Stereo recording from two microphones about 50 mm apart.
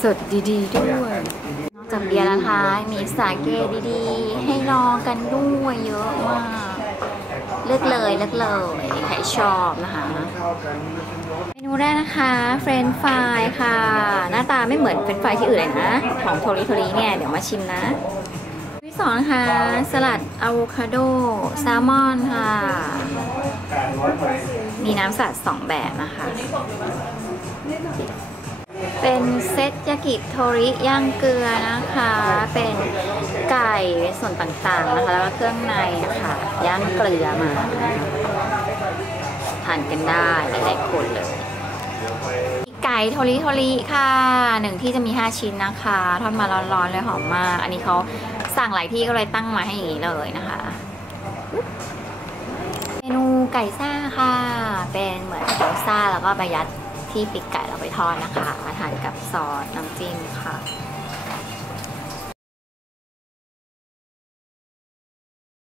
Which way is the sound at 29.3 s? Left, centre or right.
Centre.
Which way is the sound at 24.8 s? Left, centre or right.
Centre.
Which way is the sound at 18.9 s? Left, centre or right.
Centre.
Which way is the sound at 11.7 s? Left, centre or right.
Centre.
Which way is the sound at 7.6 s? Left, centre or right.
Centre.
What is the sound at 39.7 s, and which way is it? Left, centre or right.
A woman's voice, centre.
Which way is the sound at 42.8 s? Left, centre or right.
Centre.